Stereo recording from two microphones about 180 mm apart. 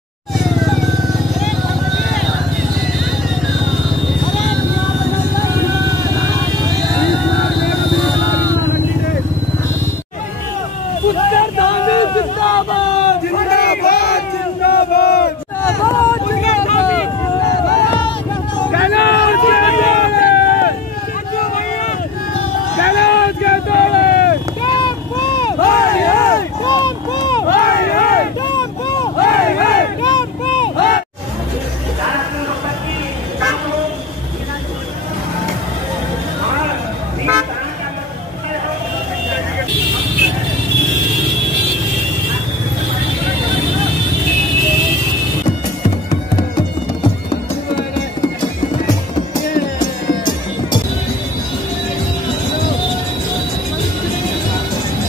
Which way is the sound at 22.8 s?
70° left (ahead or behind).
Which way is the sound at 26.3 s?
25° left (ahead or behind).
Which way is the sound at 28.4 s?
25° left (ahead or behind).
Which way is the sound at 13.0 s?
50° left (ahead or behind).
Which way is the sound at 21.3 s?
40° left (ahead or behind).